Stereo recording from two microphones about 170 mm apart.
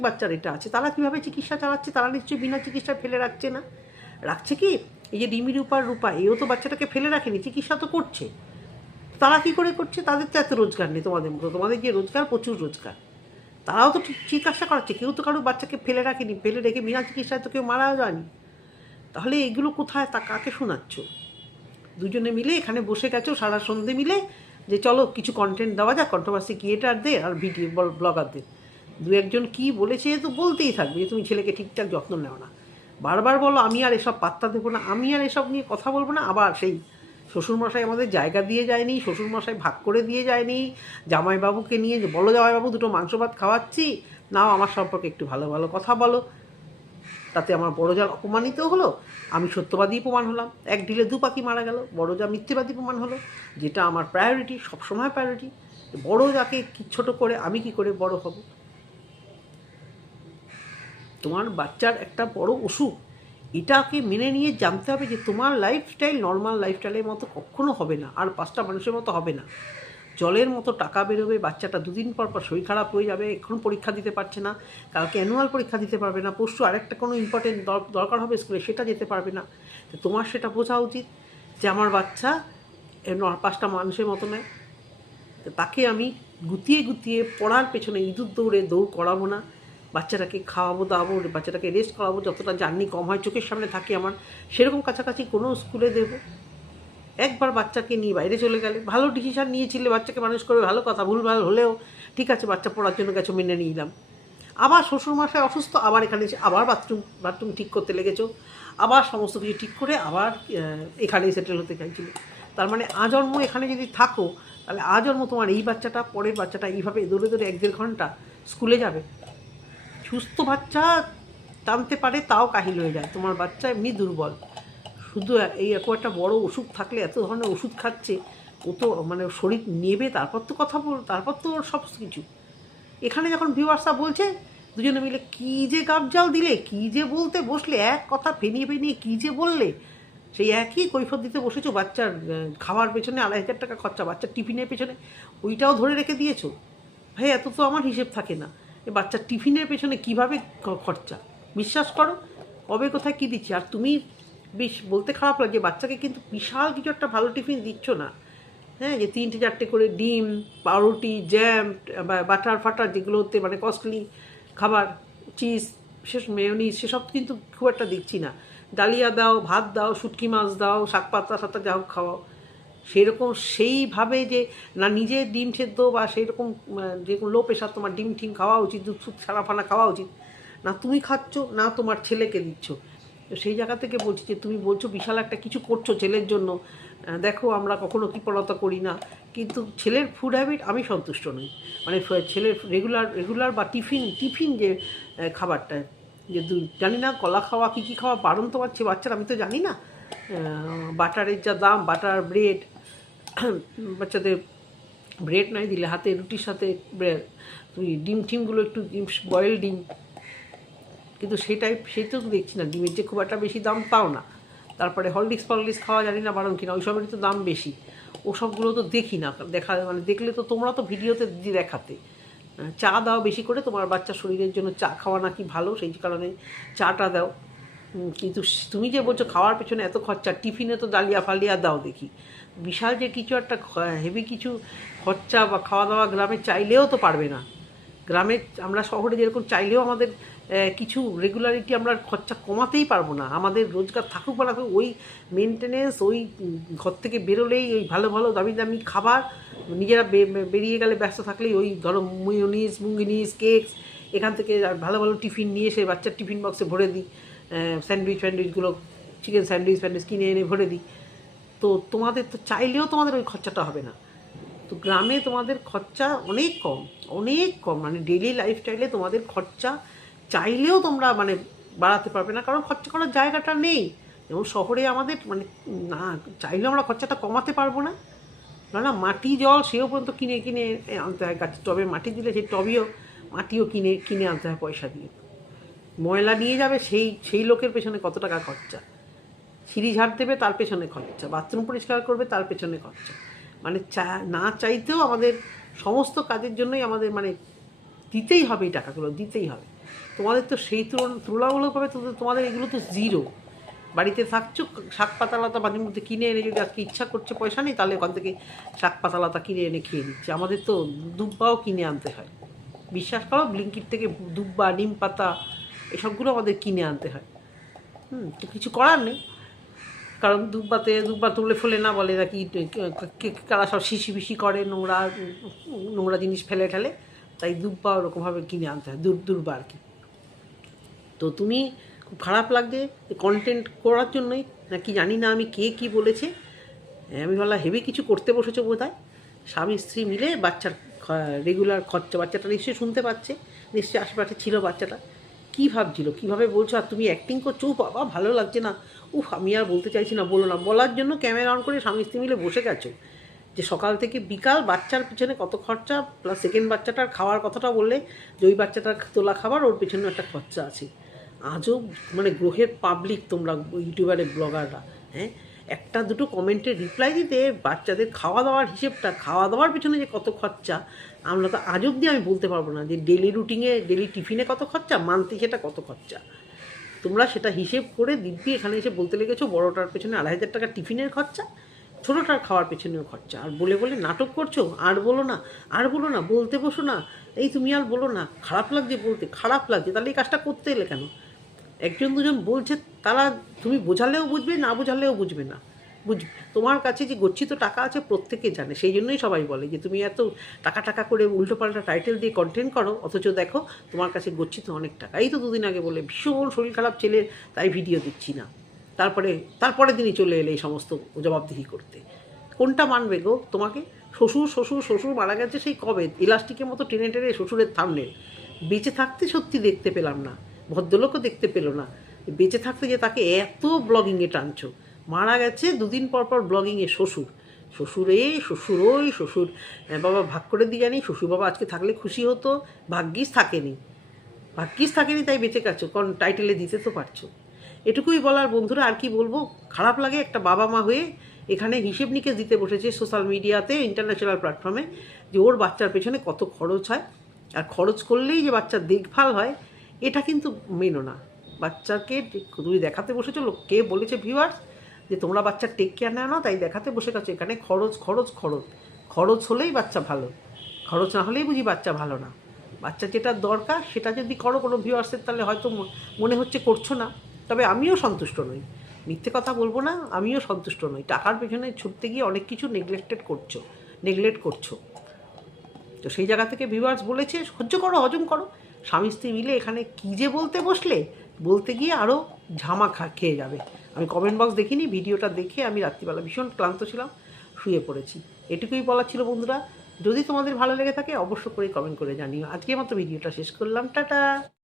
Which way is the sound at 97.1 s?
5° left (ahead or behind).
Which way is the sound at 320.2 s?
5° left (ahead or behind).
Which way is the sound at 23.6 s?
10° left (ahead or behind).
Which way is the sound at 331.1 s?
10° left (ahead or behind).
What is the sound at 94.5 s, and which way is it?
Speech, 10° left (ahead or behind).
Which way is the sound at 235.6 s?
10° left (ahead or behind).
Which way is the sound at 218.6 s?
10° left (ahead or behind).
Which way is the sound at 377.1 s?
10° left (ahead or behind).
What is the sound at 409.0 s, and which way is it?
Speech, 5° left (ahead or behind).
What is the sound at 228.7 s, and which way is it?
Speech, 10° left (ahead or behind).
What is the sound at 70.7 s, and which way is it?
Speech, 5° left (ahead or behind).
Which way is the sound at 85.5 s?
10° left (ahead or behind).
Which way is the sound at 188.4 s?
5° left (ahead or behind).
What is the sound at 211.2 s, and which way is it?
A woman's voice, 10° left (ahead or behind).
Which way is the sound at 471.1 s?
5° left (ahead or behind).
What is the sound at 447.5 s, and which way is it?
Speech, 5° left (ahead or behind).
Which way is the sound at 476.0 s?
10° left (ahead or behind).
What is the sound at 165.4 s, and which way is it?
Speech, 10° left (ahead or behind).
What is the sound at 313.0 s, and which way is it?
Speech, 10° left (ahead or behind).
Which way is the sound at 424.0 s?
5° left (ahead or behind).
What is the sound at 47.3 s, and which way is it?
A woman's voice, 10° left (ahead or behind).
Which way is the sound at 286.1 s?
10° left (ahead or behind).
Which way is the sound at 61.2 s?
10° left (ahead or behind).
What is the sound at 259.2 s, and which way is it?
Speech, 10° left (ahead or behind).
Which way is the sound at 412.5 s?
5° left (ahead or behind).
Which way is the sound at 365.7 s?
5° left (ahead or behind).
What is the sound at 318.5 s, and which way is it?
Speech, 5° left (ahead or behind).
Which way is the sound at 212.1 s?
10° left (ahead or behind).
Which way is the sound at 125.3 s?
10° left (ahead or behind).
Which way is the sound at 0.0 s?
10° left (ahead or behind).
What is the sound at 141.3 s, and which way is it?
Speech, 10° left (ahead or behind).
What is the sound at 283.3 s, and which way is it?
Speech, 10° left (ahead or behind).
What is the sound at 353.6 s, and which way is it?
A woman's voice, 10° left (ahead or behind).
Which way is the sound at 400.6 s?
10° left (ahead or behind).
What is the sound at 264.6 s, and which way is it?
Speech, 10° left (ahead or behind).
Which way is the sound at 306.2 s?
10° left (ahead or behind).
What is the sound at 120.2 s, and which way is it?
Speech, 10° left (ahead or behind).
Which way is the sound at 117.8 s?
10° left (ahead or behind).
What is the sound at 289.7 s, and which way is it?
A woman's voice, 10° left (ahead or behind).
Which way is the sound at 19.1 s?
5° left (ahead or behind).